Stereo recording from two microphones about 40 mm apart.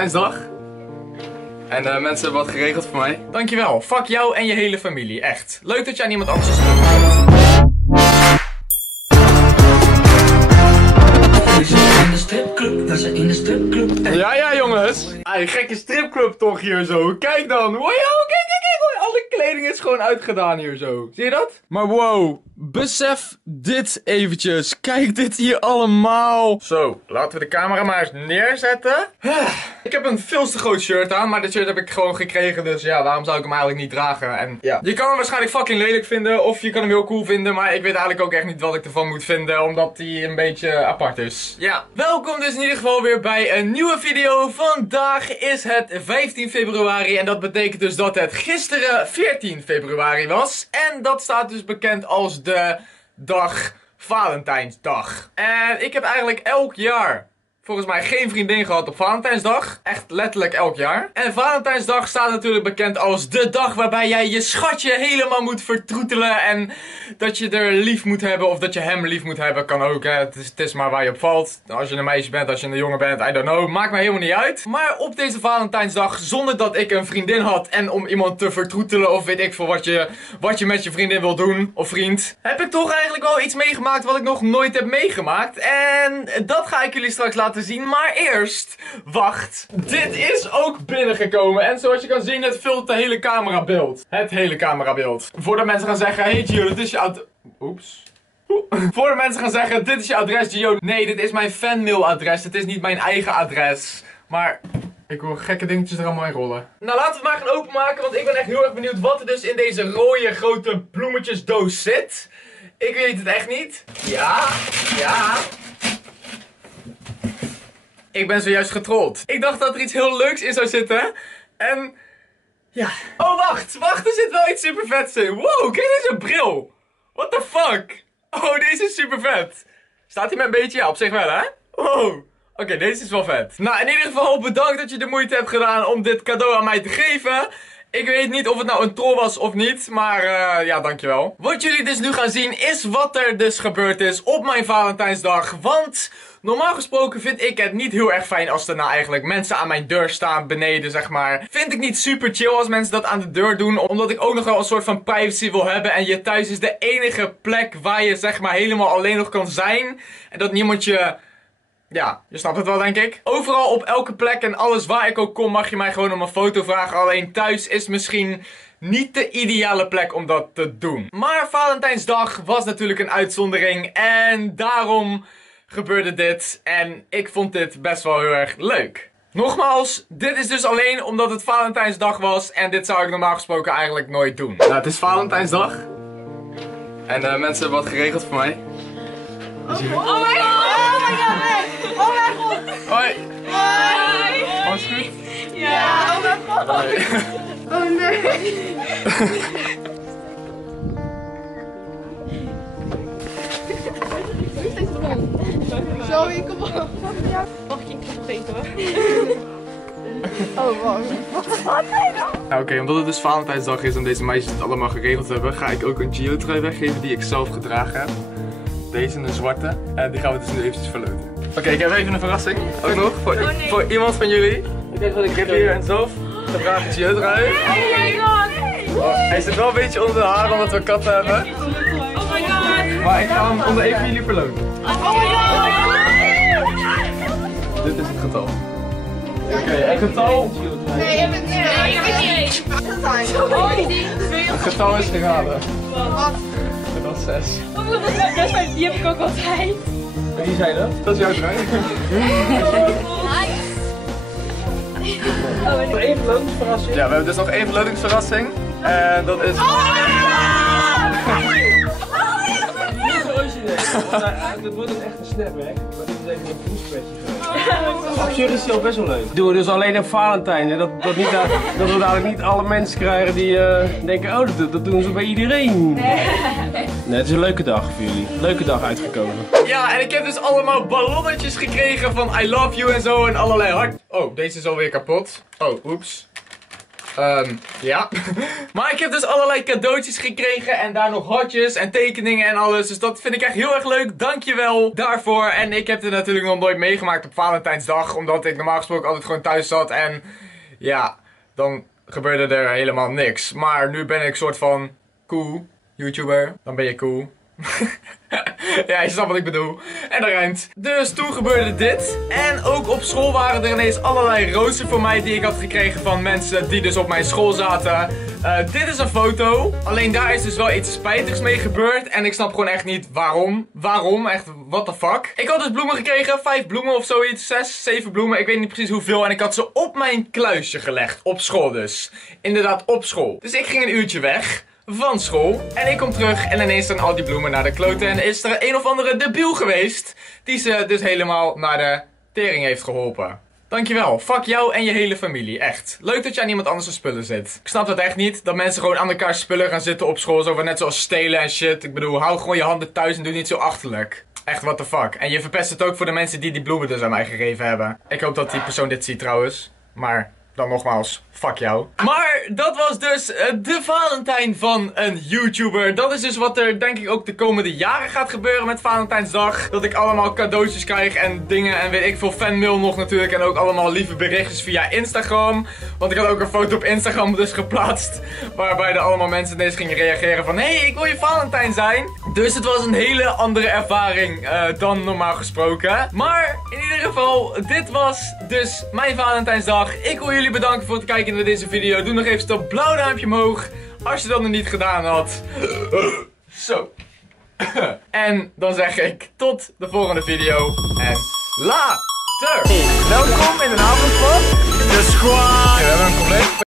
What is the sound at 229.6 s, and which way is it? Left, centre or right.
Speech, centre.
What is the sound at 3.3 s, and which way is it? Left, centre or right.
A man's voice, centre.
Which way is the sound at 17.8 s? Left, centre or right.
Right.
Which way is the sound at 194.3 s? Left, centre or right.
Centre.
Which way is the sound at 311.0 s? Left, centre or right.
Centre.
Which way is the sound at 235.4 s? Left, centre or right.
Centre.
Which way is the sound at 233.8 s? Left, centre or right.
Left.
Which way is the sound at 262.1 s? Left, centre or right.
Centre.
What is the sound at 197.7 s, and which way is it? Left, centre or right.
Speech, left.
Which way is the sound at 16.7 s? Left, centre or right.
Centre.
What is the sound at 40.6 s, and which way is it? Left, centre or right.
Speech, centre.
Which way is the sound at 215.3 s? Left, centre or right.
Centre.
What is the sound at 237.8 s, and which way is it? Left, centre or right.
Speech, centre.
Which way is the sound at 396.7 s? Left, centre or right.
Centre.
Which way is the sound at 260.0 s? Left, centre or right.
Right.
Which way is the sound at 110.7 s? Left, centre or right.
Centre.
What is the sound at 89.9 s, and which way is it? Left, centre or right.
Speech, centre.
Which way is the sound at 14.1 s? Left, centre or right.
Centre.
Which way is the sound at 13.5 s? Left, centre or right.
Right.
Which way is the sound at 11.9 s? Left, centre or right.
Centre.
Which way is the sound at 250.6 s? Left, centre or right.
Centre.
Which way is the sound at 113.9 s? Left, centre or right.
Right.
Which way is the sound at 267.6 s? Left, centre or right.
Centre.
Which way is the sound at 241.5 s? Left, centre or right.
Centre.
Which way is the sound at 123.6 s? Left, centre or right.
Centre.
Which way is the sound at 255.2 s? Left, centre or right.
Centre.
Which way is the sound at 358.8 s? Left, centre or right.
Centre.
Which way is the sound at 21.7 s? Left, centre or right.
Centre.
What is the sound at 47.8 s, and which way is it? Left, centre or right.
Speech, centre.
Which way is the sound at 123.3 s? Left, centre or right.
Right.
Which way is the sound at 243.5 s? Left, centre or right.
Centre.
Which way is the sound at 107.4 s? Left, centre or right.
Right.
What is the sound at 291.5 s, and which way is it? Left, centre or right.
Speech, centre.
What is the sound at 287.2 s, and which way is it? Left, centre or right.
Speech, centre.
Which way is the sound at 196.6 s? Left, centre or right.
Centre.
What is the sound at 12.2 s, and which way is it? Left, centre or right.
Music, centre.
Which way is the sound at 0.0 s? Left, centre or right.
Centre.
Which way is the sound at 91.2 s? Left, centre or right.
Centre.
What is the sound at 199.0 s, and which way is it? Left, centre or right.
Speech, centre.